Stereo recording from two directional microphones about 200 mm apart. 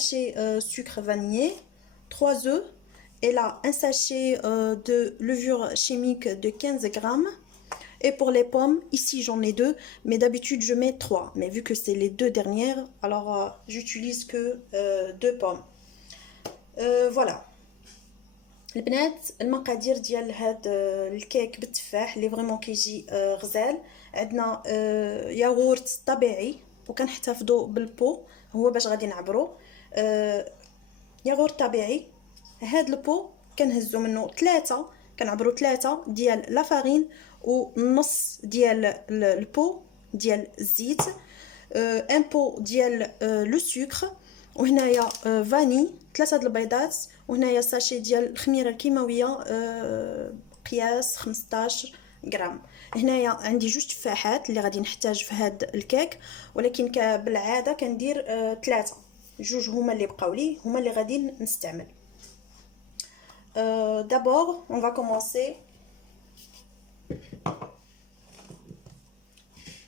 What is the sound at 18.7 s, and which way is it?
Speech, 45° left (ahead or behind).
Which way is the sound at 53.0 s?
50° left (ahead or behind).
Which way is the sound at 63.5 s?
45° left (ahead or behind).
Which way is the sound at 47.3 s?
50° left (ahead or behind).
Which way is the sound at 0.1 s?
40° left (ahead or behind).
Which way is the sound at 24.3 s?
45° left (ahead or behind).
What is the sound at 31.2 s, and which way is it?
Speech, 45° left (ahead or behind).